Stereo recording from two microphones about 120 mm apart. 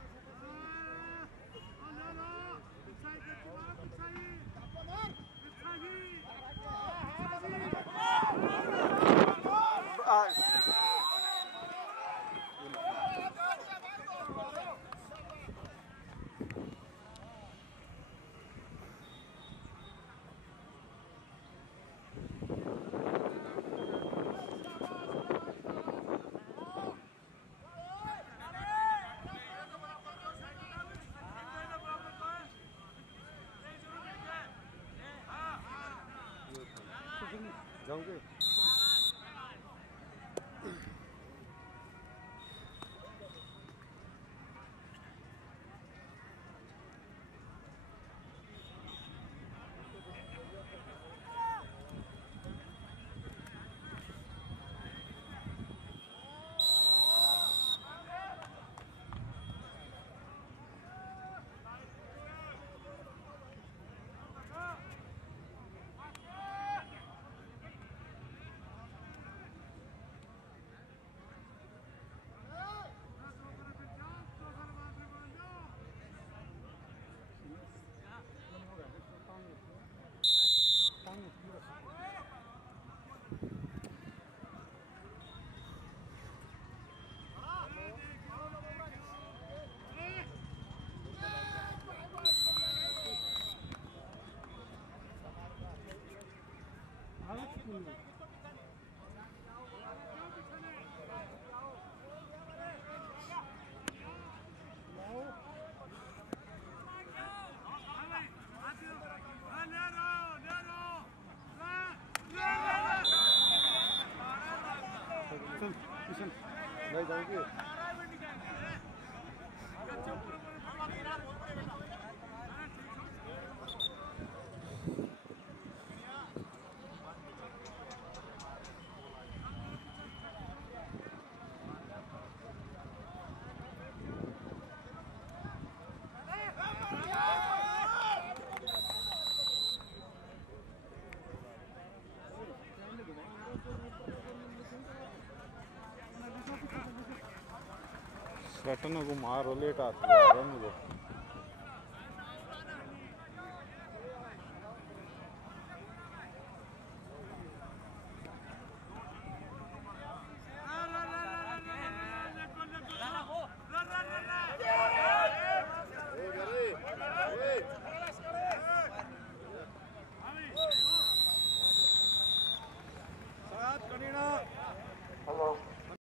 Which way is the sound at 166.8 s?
25° left (ahead or behind).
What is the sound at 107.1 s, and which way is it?
Vehicle, 20° left (ahead or behind).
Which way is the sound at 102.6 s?
40° right (ahead or behind).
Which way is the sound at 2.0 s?
35° right (ahead or behind).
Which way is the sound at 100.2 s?
50° right (ahead or behind).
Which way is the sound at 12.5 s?
40° right (ahead or behind).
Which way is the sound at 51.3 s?
25° right (ahead or behind).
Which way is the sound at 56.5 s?
25° right (ahead or behind).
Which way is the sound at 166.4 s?
40° left (ahead or behind).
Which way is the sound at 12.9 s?
55° right (ahead or behind).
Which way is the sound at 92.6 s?
40° right (ahead or behind).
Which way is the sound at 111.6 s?
5° left (ahead or behind).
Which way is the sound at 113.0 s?
15° right (ahead or behind).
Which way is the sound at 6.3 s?
35° right (ahead or behind).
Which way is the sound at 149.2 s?
15° left (ahead or behind).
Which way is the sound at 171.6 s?
20° left (ahead or behind).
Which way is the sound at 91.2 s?
35° right (ahead or behind).